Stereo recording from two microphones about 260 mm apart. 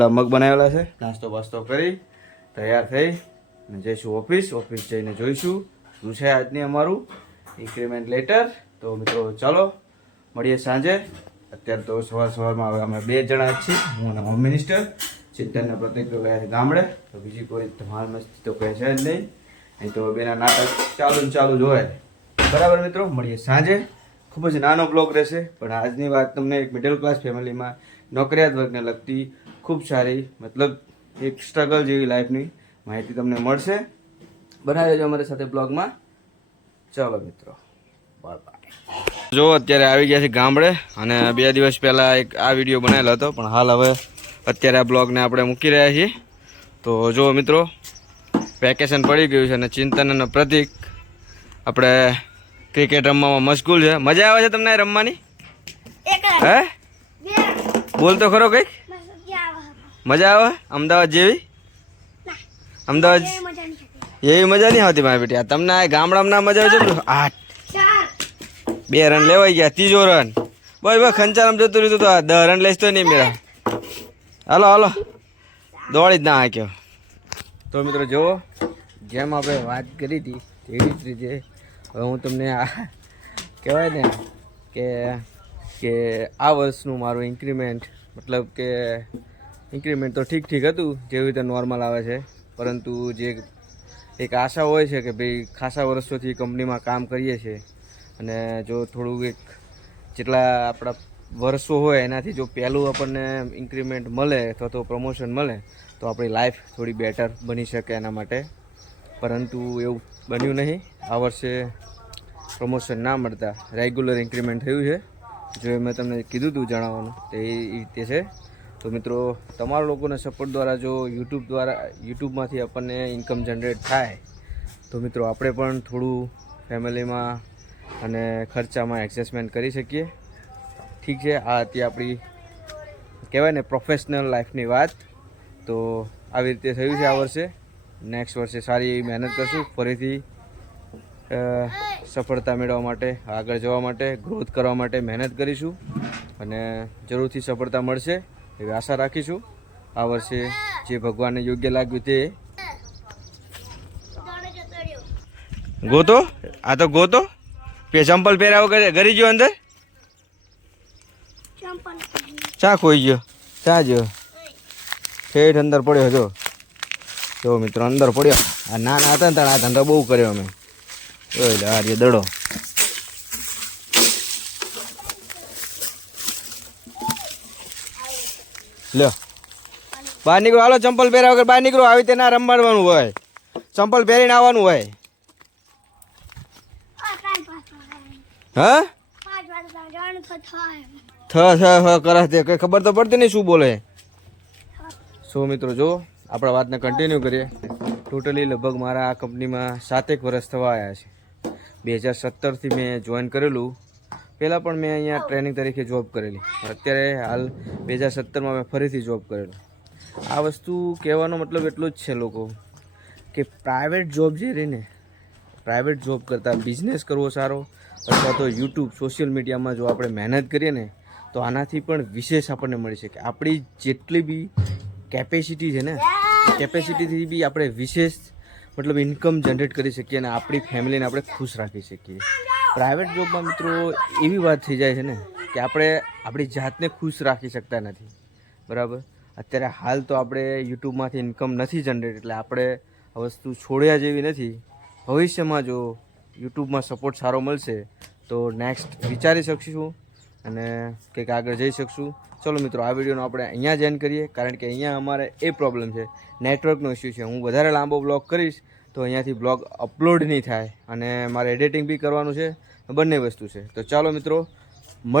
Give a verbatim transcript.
મગ બનાવેલા છે, નાસ્તો બાસ્તો કરી તૈયાર થઈ અને જઈશું ઓફિસ. ઓફિસ જઈને જોઈશું શું છે આજની અમારું ઇન્ક્રીમેન્ટ લેટર. તો મિત્રો ચાલો મળીએ સાંજે. અત્યારે તો સવાર સવારમાં હવે અમે બે જણા જ છીએ, હું અને હોમ મિનિસ્ટર. ચિંતનને પ્રતિક તો ગયા છે ગામડે, તો બીજી કોઈ ધમાલ મસ્તી તો કહે છે જ નહીં. અહીં તો બેના નાટક ચાલુ ને ચાલુ જ હોય. બરાબર મિત્રો, મળીએ સાંજે. ખૂબ જ નાનો બ્લોગ રહેશે, પણ આજની વાત તમને એક મિડલ ક્લાસ ફેમિલીમાં નોકરિયાત વર્ગને લગતી ખૂબ સારી મતલબ એક સ્ટ્રગલ જેવી લાઈફની માહિતી તમને મળશે. બનાવી લેજો અમારી સાથે બ્લોગમાં. ચાલો મિત્રો, બાય બાય. જો અત્યારે આવી ગયા છે ગામડે, અને બે દિવસ પહેલાં એક આ વિડીયો બનાવેલો હતો, પણ હાલ હવે અત્યારે આ બ્લોગને આપણે મૂકી રહ્યા છીએ. તો જો મિત્રો, વેકેશન પડી ગયું છે અને ચિંતન અને પ્રતિક આપણે ક્રિકેટ રમવામાં મશગુલ છે. મજા આવે છે તમને રમવાની? હે બોલ તો ખરો કંઈક. મજા આવે અમદાવાદ જેવી? અમદાવાદ એવી મજા નહીં આવતી મારી બેટી. તમને આ ગામડામાં ના મજા આવે છે? આઠ બે રન લેવાઈ ગયા, ત્રીજો રન બસ બસ ખંચારામ જતું રહ્યું તો દસ રન લઈશ તો નહીં મેરા. હાલો હાલો, દોડી જ ના હાક્યો. તો મિત્રો જુઓ, જેમ આપણે વાત કરી હતી તેવી જ રીતે હવે હું તમને આ કહેવાય ને કે કે આ વર્ષનું મારું ઇન્ક્રીમેન્ટ મતલબ કે ઇન્ક્રીમેન્ટ તો ઠીક ઠીક હતું, જેવી રીતે નોર્મલ આવે છે, પરંતુ જે એક આશા હોય છે કે ભાઈ ખાસા વર્ષોથી કંપનીમાં કામ કરીએ છીએ અને જો થોડું એક જેટલા આપણા વર્ષો હોય એનાથી જો પહેલું આપણને ઇન્ક્રીમેન્ટ મળે અથવા તો પ્રમોશન મળે તો આપણી લાઈફ થોડી બેટર બની શકે એના માટે. પરંતુ એવું બન્યું નહીં. આ વર્ષે પ્રમોશન ના મળતા રેગ્યુલર ઇન્ક્રીમેન્ટ થયું છે. જો મેં તમને કીધું હતું જણાવવાનું તો એ રીતે છે. તો મિત્રો, તમારા લોકોના સપોર્ટ દ્વારા જો યુટ્યુબ દ્વારા યુટ્યુબમાંથી આપણને ઇન્કમ જનરેટ થાય તો મિત્રો આપણે પણ થોડું ફેમિલીમાં અને ખર્ચામાં એડજસ્ટમેન્ટ કરી શકીએ. ઠીક છે, આ હતી આપણી કહેવાય ને પ્રોફેશનલ લાઈફની વાત. તો આવી રીતે થયું છે આ વર્ષે. નેક્સ્ટ વર્ષે સારી એવી મહેનત કરશું, ફરીથી સફળતા મેળવવા માટે, આગળ જવા માટે, ગ્રોથ કરવા માટે મહેનત કરીશું અને જરૂરથી સફળતા મળશે એવી આશા રાખીશું. આ વર્ષે જે ભગવાનને યોગ્ય લાગ્યું તે ગોતો. આ તો ગોતો પે ચંપલ પહેર્યા વગર ઘરી ગયો અંદર. ચા ખોઈ ગયો, ચા જો ઠેઠ અંદર પડ્યો. જો જો મિત્રો અંદર પડ્યો. આ નાના હતા ને ત્યારે આ ધંધો બહુ કર્યો અમે. આ જે દડો લ્યો, બહાર નીકળો. હાલો, ચંપલ પહેર્યા વગર બહાર નીકળો. આવી રીતે ના રમવાનું હોય, ચંપલ પહેરીને આવવાનું હોય. હા થ થ કરે તે કઈ ખબર તો પડતી નહીં શું બોલે. સો મિત્રો જો આપણા વાતને કન્ટિન્યુ કરીએ. ટોટલી લગભગ મારા આ કંપનીમાં સાતેક વર્ષ થવા આવ્યા છે. બે હજાર સત્તરથી મેં જોઈન કરેલું. પહેલાં પણ મેં અહીંયા ટ્રેનિંગ તરીકે જોબ કરેલી. અત્યારે હાલ બે હજાર સત્તરમાં મેં ફરીથી જોબ કરેલું. આ વસ્તુ કહેવાનો મતલબ એટલું જ છે લોકો કે પ્રાઇવેટ જોબ જે રહી ને, પ્રાઇવેટ જોબ કરતાં બિઝનેસ કરવો સારો, અથવા તો યુટ્યુબ સોશિયલ મીડિયામાં જો આપણે મહેનત કરીએ ને તો આનાથી પણ વિશેષ આપણને મળી શકે. આપણી જેટલી બી કેપેસિટી છે ને, કેપેસિટીથી બી આપણે વિશેષ મતલબ ઇન્કમ જનરેટ કરી શકીએ અને આપણી ફેમિલીને આપણે ખુશ રાખી શકીએ. પ્રાઇવેટ જોબમાં મિત્રો એવી વાત થઈ જાય છે ને કે આપણે આપણી જાતને ખુશ રાખી શકતા નથી. બરાબર, અત્યારે હાલ તો આપણે યુટ્યુબમાંથી ઇન્કમ નથી જનરેટ, એટલે આપણે આ વસ્તુ છોડ્યા જેવી નથી. ભવિષ્યમાં જો યુટ્યુબમાં સપોર્ટ સારો મળશે તો નેક્સ્ટ વિચારી શકીશું અને કંઈક આગળ જઈ શકશું. ચલો મિત્રો, આ વિડીયોનો આપણે અહીંયા જ એન્ડ કરીએ, કારણ કે અહીંયા અમારે એ પ્રોબ્લેમ છે, નેટવર્કનો ઇસ્યુ છે. હું વધારે લાંબો બ્લોગ કરીશ તો અહીંયાથી બ્લોગ અપલોડ નહીં થાય અને મારે એડિટિંગ બી કરવાનું છે. બંને વસ્તુ છે. તો ચાલો મિત્રો,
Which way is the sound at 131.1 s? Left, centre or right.
Centre.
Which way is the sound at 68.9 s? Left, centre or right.
Centre.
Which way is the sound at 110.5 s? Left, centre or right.
Centre.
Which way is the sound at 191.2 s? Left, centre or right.
Centre.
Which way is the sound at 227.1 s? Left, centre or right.
Centre.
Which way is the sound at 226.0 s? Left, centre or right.
Centre.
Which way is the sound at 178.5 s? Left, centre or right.
Centre.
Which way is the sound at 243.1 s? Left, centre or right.
Centre.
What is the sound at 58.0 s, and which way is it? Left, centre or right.
Speech, centre.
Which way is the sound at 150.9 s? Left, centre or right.
Centre.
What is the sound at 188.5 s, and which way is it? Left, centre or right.
A man's voice, centre.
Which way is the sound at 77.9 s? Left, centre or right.
Centre.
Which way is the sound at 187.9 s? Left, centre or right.
Centre.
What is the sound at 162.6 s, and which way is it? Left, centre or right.
A man's voice, centre.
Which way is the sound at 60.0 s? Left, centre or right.
Centre.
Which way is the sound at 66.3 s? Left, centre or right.
Centre.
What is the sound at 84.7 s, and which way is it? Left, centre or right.
Speech, centre.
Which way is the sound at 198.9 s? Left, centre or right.
Centre.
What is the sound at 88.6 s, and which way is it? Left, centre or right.
Speech, centre.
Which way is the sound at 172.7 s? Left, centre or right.
Centre.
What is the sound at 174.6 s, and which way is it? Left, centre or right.
Bird, centre.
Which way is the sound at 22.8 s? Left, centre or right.
Centre.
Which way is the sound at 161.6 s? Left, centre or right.
Centre.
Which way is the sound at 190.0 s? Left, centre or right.
Centre.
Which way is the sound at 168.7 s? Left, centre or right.
Centre.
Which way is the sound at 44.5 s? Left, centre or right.
Centre.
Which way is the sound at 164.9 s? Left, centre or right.
Centre.